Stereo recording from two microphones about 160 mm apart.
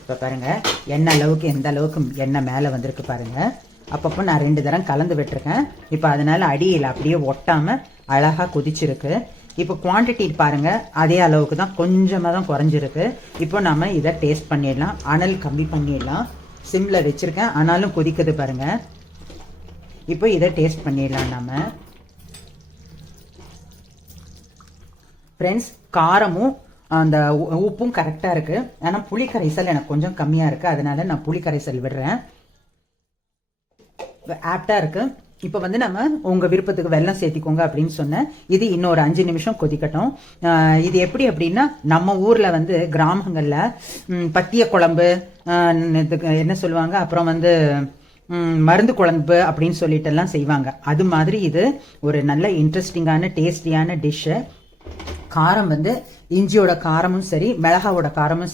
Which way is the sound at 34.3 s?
10° left (ahead or behind).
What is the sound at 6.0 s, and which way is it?
Speech, 10° left (ahead or behind).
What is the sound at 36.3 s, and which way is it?
Speech, 15° left (ahead or behind).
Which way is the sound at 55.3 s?
20° left (ahead or behind).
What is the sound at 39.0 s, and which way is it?
Speech, 15° left (ahead or behind).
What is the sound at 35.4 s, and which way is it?
Speech, centre (ahead or behind).